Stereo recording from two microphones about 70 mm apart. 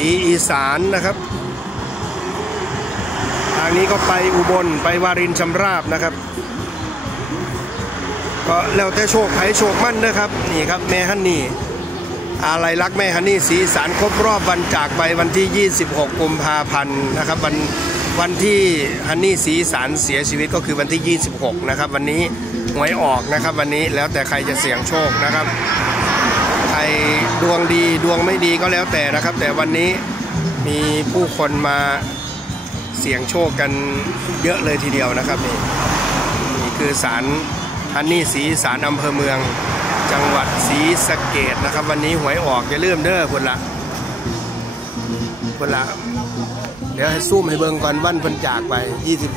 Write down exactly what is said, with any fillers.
อีสานนะครับทางนี้ก็ไปอุบลไปวารินชำราบนะครับก็แล้วแต่โชคไผ่โชคมั่นนะครับนี่ครับแม่ฮันนี่อะไรรักแม่ฮันนี่สีสันครบรอบวันจากไปวันที่ยี่สิบหกกุมภาพันธ์นะครับวันวันที่ฮันนี่สีสันเสียชีวิตก็คือวันที่ยี่สิบหกนะครับวันนี้หวยออกนะครับวันนี้แล้วแต่ใครจะเสี่ยงโชคนะครับใครดวงดีดวงไม่ดีก็แล้วแต่นะครับแต่วันนี้มีผู้คนมาเสี่ยงโชคกันเยอะเลยทีเดียวนะครับนี่นี่คือศาลฮันนี่ศรีศาลอำเภอเมืองจังหวัดศรีสะเกษนะครับวันนี้หวยออกอย่าลืมเด้อคนละคนละเดี๋ยวให้ซูมให้เบิ่งก่อนวันเพิ่นจากไปยี่สิบ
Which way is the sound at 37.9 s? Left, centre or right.
Centre.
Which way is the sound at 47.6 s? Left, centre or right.
Right.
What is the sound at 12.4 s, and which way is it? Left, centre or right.
Speech, centre.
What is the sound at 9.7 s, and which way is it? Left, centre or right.
Speech, centre.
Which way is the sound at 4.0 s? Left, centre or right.
Right.